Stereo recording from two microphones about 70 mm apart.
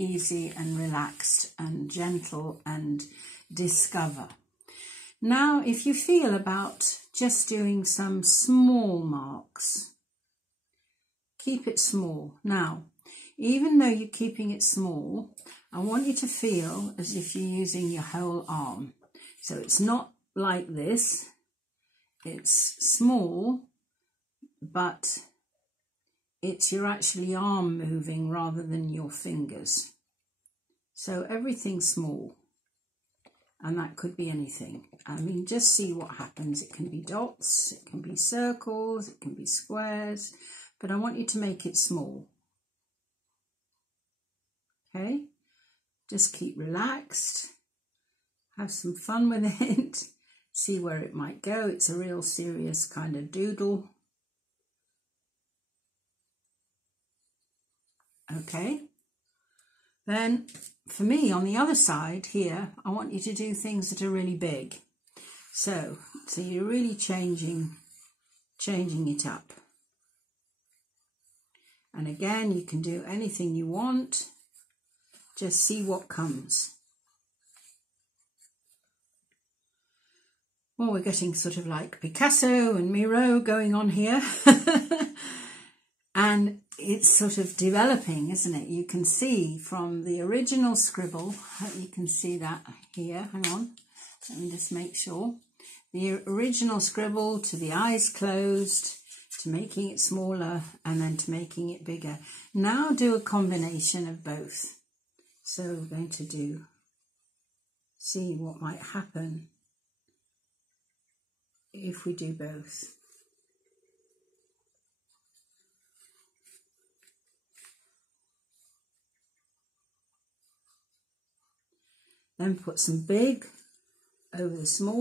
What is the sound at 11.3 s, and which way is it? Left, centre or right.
Speech, left.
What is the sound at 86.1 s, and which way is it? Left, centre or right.
Speech, left.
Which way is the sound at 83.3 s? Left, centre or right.
Left.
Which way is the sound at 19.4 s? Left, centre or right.
Left.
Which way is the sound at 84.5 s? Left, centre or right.
Centre.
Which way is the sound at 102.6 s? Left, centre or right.
Left.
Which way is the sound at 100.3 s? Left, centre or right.
Left.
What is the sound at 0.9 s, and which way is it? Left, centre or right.
Speech, left.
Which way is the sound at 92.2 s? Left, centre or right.
Left.